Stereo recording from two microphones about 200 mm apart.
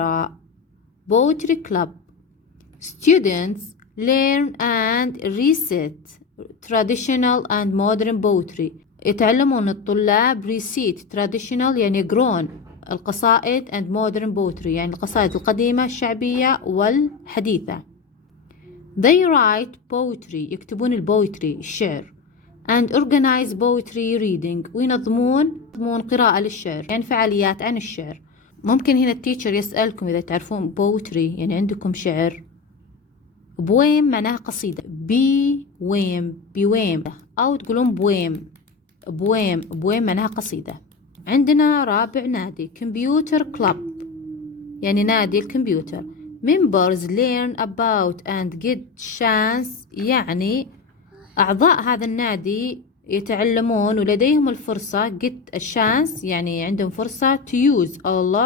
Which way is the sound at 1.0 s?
35° left (ahead or behind).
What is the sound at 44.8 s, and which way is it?
A woman's voice, 45° left (ahead or behind).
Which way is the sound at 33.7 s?
45° left (ahead or behind).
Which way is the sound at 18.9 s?
40° left (ahead or behind).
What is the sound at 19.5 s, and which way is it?
A woman's voice, 40° left (ahead or behind).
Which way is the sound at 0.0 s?
40° left (ahead or behind).